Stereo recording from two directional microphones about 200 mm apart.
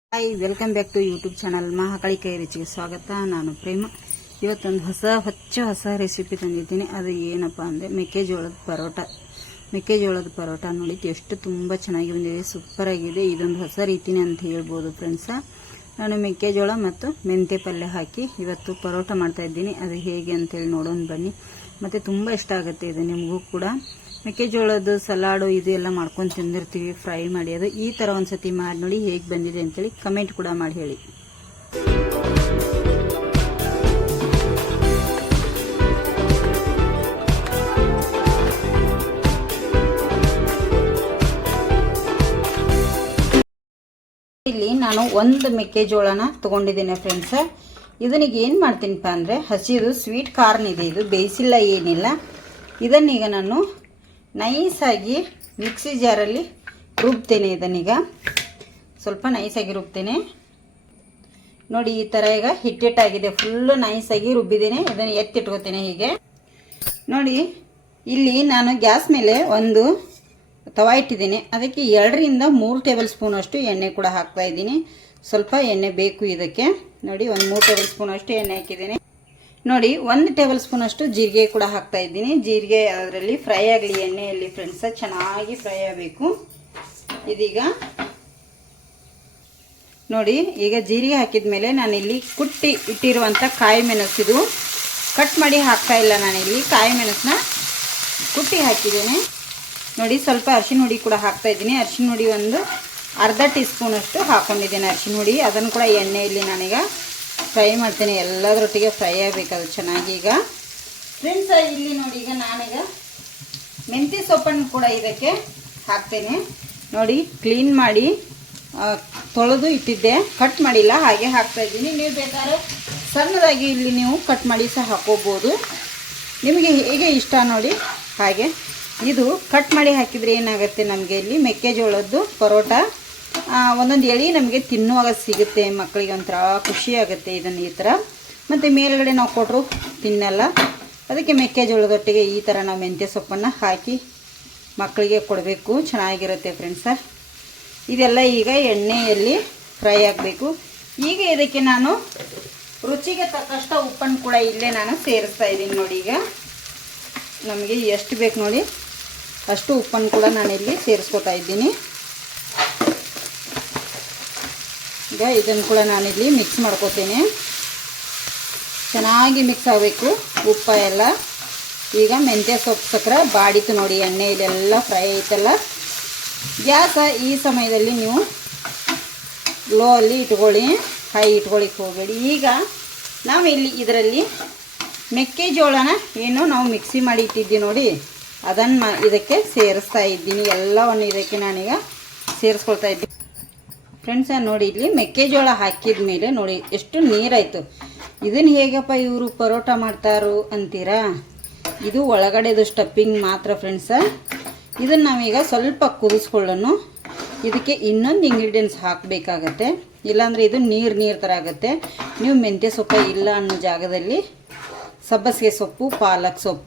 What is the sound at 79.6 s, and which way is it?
A woman's voice, centre (ahead or behind).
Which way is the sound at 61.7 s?
20° right (ahead or behind).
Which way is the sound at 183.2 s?
55° right (ahead or behind).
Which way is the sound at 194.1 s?
15° right (ahead or behind).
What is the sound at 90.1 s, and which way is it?
Frying, centre (ahead or behind).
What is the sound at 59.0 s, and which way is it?
A woman's voice, centre (ahead or behind).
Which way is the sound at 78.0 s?
10° right (ahead or behind).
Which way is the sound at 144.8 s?
10° right (ahead or behind).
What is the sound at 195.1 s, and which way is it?
Speech, 20° right (ahead or behind).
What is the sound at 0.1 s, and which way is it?
Speech, 15° left (ahead or behind).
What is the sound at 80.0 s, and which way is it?
A woman's voice, 10° right (ahead or behind).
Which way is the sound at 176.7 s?
20° right (ahead or behind).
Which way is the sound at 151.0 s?
Centre (ahead or behind).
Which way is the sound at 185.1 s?
Centre (ahead or behind).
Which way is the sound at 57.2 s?
15° right (ahead or behind).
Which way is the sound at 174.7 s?
20° right (ahead or behind).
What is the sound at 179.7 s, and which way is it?
Speech, 20° right (ahead or behind).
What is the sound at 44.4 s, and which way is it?
A woman's voice, 10° right (ahead or behind).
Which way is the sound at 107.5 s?
15° right (ahead or behind).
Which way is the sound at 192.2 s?
10° right (ahead or behind).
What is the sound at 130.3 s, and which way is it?
A woman's voice, 15° right (ahead or behind).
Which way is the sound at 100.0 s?
Centre (ahead or behind).